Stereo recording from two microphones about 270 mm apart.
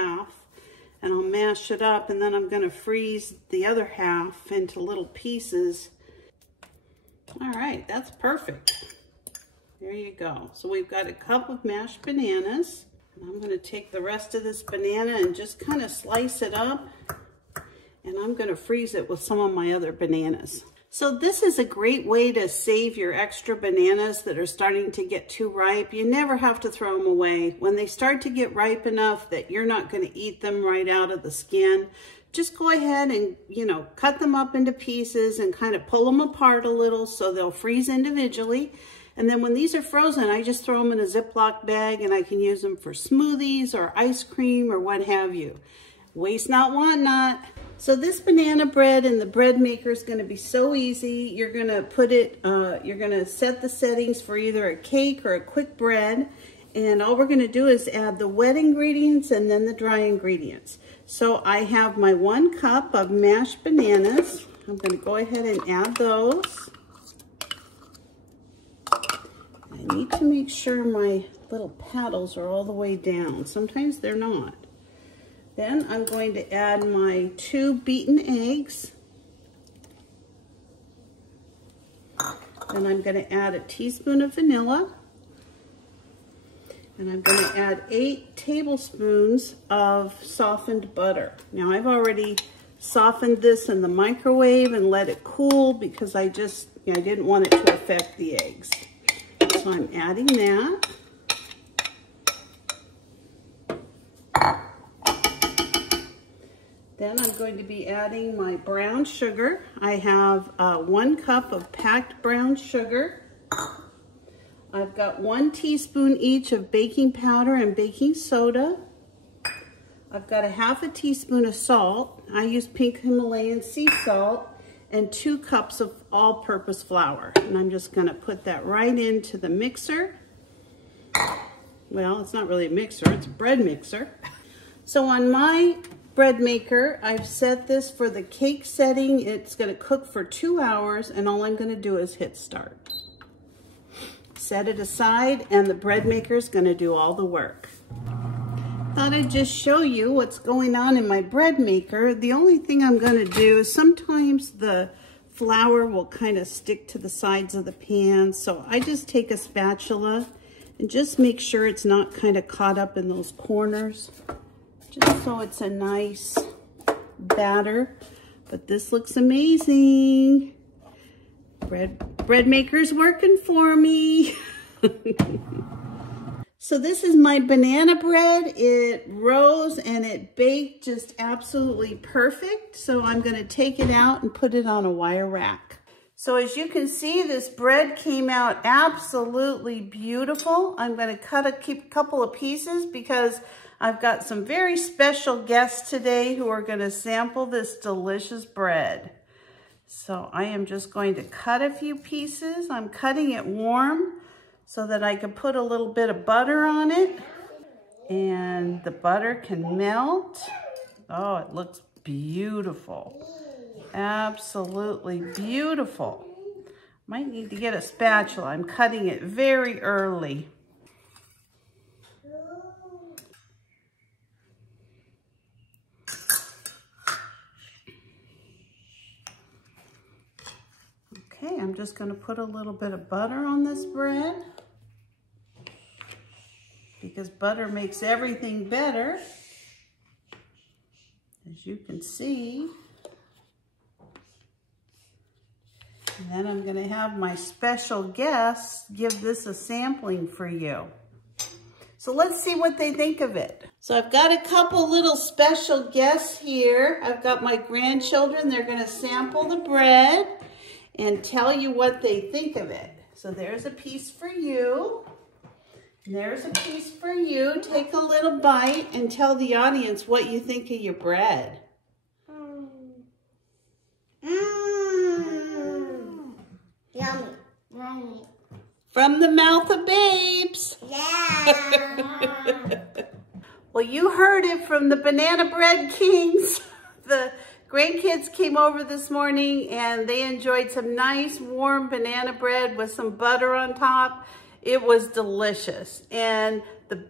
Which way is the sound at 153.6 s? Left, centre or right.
Left.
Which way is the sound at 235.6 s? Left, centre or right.
Centre.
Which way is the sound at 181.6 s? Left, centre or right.
Left.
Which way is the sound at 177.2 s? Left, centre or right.
Left.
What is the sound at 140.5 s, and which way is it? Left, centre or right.
Speech, left.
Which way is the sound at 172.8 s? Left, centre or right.
Left.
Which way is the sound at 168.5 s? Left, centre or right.
Left.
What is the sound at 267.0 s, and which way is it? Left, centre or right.
A woman's voice, centre.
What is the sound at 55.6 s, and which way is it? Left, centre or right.
Speech, left.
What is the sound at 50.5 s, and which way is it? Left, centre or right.
A woman's voice, left.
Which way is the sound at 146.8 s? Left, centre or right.
Left.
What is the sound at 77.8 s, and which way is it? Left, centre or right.
Speech, left.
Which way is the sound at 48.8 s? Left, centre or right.
Left.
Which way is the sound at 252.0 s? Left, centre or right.
Centre.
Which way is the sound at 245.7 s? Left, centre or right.
Centre.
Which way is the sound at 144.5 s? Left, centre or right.
Left.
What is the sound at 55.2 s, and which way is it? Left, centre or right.
A woman's voice, left.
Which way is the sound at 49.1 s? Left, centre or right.
Left.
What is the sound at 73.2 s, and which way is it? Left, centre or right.
Speech, left.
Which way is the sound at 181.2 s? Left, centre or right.
Left.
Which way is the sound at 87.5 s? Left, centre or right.
Left.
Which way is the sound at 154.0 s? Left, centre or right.
Left.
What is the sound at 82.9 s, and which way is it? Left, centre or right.
Speech, left.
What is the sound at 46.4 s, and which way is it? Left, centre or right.
A woman's voice, left.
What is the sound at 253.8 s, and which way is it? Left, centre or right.
A woman's voice, right.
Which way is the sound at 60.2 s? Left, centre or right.
Left.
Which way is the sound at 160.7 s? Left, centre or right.
Left.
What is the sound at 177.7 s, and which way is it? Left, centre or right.
Speech, centre.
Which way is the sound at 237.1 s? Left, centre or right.
Centre.